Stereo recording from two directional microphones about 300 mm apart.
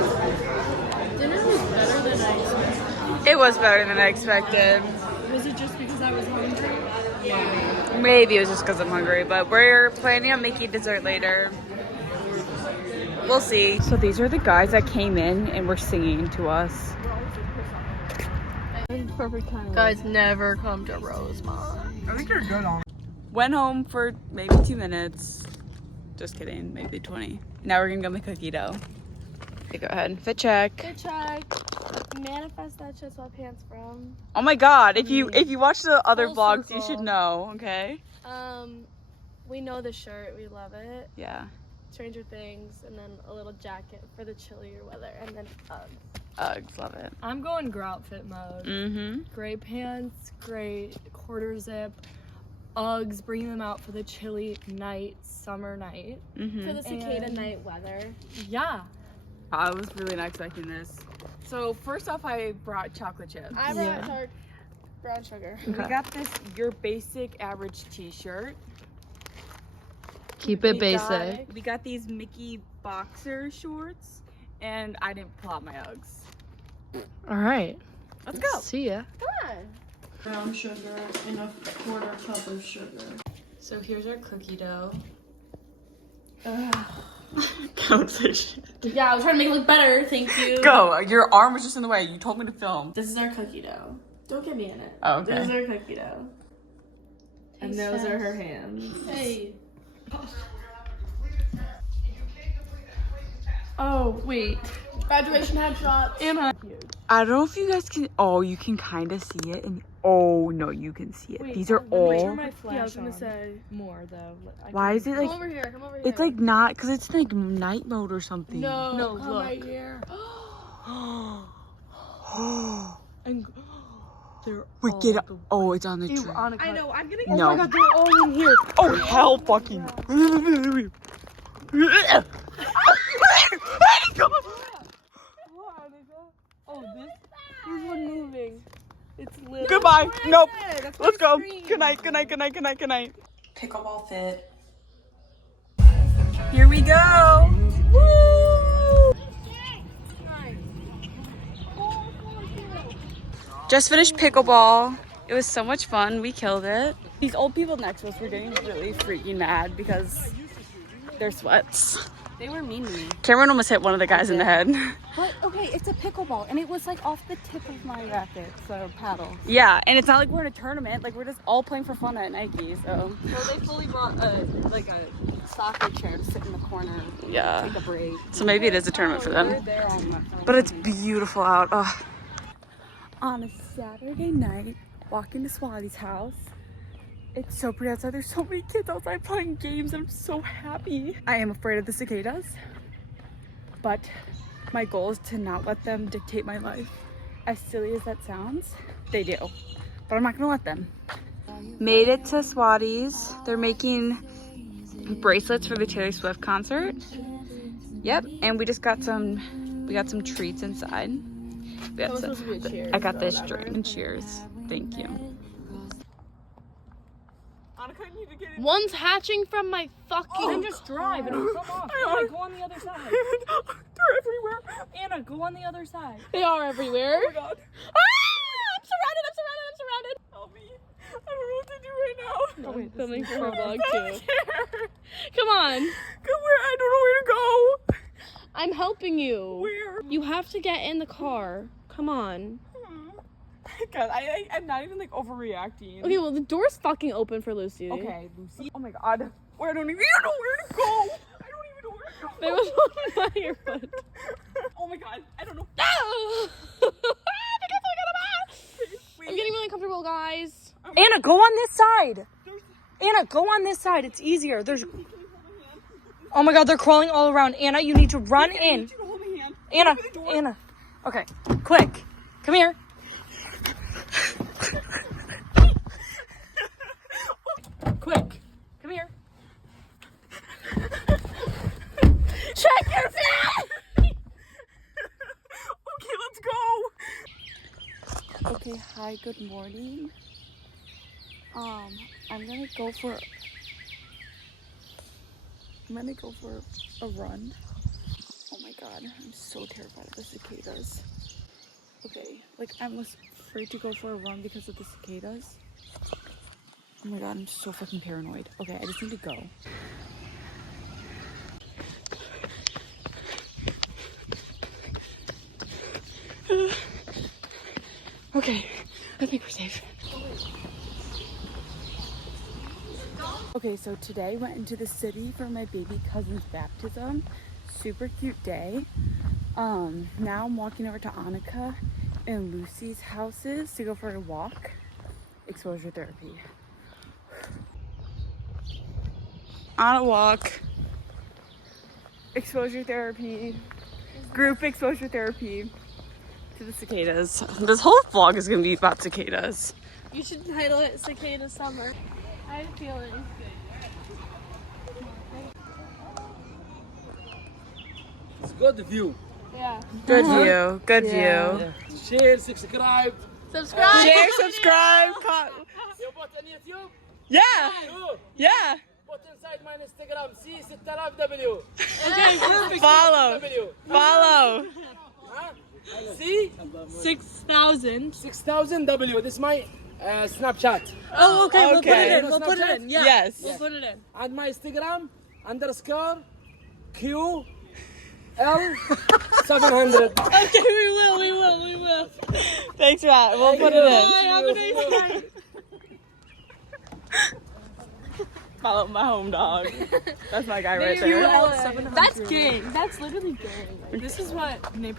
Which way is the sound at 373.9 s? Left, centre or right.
Right.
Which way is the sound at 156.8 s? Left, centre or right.
Centre.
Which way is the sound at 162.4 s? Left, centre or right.
Centre.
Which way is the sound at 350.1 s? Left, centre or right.
Left.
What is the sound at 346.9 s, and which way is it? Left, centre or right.
Speech, right.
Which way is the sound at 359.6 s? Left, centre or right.
Centre.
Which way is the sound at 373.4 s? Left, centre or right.
Centre.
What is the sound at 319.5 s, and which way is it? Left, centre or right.
Speech, centre.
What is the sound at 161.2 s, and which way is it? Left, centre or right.
Speech, centre.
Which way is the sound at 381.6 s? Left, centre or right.
Right.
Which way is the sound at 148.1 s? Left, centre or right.
Centre.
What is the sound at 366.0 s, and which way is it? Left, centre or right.
Speech, centre.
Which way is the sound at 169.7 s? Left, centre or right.
Right.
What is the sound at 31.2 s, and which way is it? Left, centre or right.
Speech, centre.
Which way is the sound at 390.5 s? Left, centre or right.
Centre.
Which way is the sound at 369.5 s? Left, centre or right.
Centre.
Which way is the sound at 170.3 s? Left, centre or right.
Centre.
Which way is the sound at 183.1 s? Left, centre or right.
Centre.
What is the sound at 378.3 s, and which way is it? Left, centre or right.
Speech, centre.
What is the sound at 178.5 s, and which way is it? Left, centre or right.
Speech, centre.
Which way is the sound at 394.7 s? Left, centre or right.
Centre.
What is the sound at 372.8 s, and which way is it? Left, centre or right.
Speech, right.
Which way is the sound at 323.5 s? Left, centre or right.
Centre.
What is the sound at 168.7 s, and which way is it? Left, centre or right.
Speech, centre.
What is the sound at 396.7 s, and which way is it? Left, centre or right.
Chicken, centre.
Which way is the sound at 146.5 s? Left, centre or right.
Centre.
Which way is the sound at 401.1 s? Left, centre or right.
Right.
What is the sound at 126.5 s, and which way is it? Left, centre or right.
A woman's voice, left.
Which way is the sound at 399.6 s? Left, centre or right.
Right.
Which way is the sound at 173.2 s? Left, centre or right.
Right.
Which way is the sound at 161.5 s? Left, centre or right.
Right.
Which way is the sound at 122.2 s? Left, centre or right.
Centre.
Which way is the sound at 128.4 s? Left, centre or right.
Centre.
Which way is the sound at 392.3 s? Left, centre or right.
Centre.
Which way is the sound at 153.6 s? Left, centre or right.
Centre.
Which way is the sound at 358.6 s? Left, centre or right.
Right.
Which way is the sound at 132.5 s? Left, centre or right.
Centre.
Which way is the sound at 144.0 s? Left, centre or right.
Centre.